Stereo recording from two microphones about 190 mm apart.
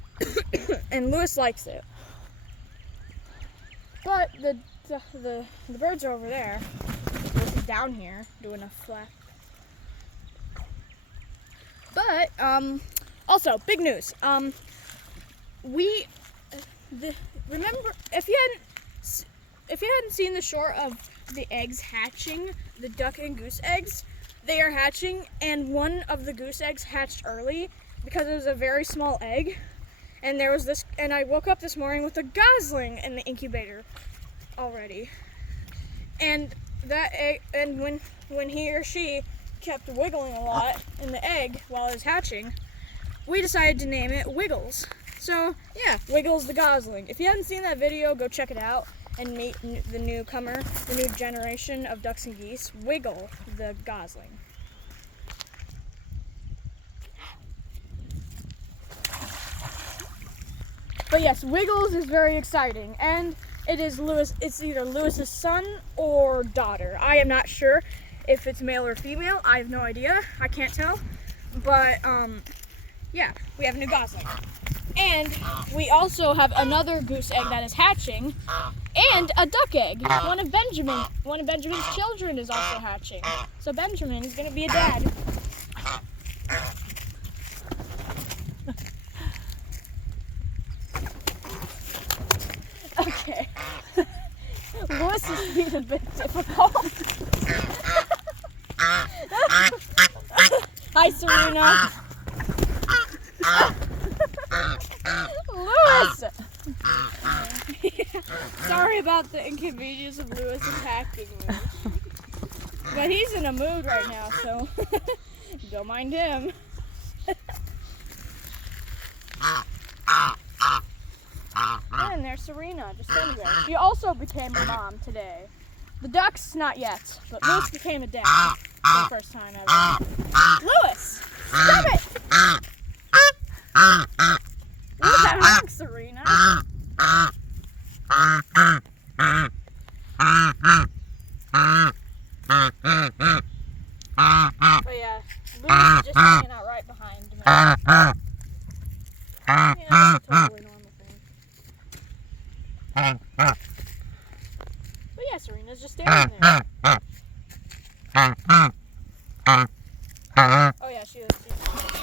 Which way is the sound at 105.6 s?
20° left (ahead or behind).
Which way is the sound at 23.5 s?
50° left (ahead or behind).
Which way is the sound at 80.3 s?
25° left (ahead or behind).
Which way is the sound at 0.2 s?
60° left (ahead or behind).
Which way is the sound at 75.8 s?
35° left (ahead or behind).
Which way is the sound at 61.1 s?
25° left (ahead or behind).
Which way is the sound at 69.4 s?
65° left (ahead or behind).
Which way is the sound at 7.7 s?
35° left (ahead or behind).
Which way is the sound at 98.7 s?
5° left (ahead or behind).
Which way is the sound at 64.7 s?
20° left (ahead or behind).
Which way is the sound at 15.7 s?
55° left (ahead or behind).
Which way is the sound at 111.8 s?
5° right (ahead or behind).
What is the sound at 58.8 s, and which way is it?
Boat, 15° right (ahead or behind).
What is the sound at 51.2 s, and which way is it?
Speech, 45° left (ahead or behind).